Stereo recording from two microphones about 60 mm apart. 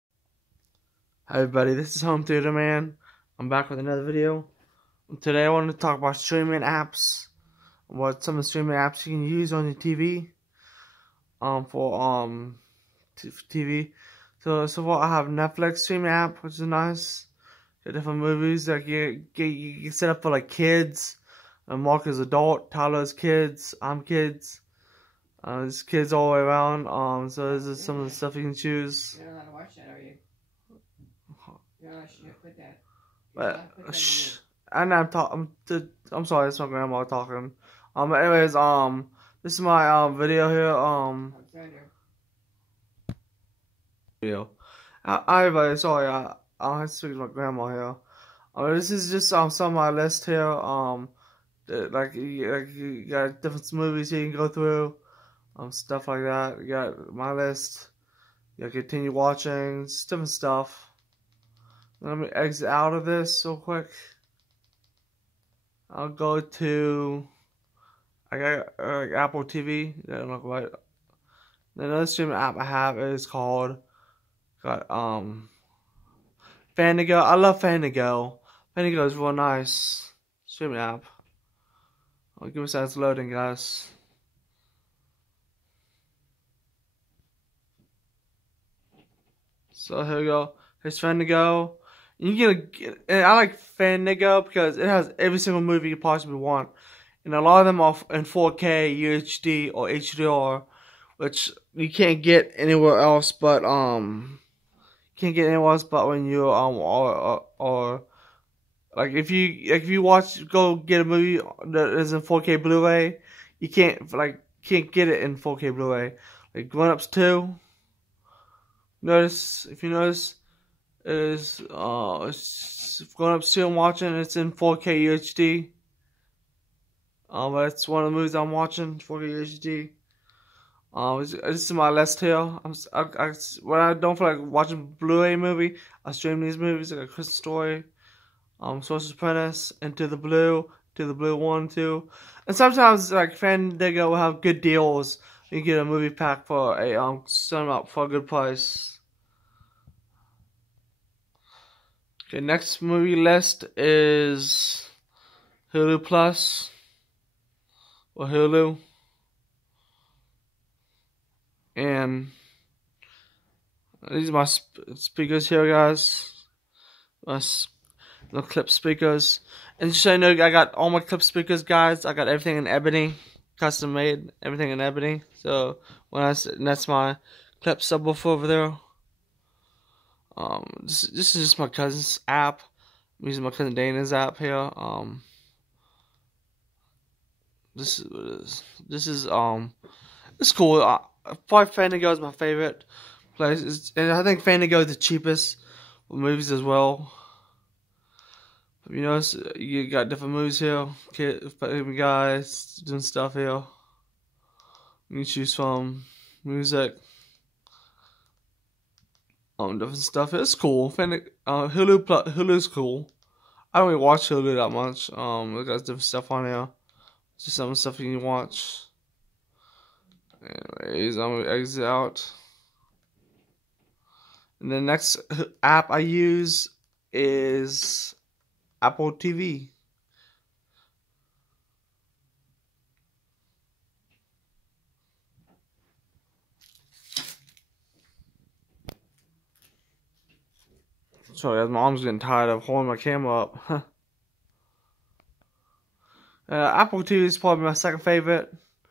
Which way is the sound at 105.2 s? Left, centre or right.
Right.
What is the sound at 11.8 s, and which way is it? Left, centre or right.
Speech, right.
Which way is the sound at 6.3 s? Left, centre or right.
Right.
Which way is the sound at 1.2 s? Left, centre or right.
Right.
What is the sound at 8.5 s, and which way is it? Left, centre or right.
Speech, right.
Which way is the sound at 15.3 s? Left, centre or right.
Right.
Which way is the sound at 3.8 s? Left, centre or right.
Left.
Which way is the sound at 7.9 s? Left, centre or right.
Right.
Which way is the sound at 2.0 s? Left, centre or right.
Right.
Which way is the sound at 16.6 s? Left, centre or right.
Right.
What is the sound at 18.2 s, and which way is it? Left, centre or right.
Speech, right.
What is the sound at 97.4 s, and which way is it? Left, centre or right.
Speech, right.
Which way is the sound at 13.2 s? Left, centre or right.
Right.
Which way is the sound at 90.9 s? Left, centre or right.
Right.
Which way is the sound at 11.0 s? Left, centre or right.
Right.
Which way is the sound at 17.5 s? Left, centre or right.
Right.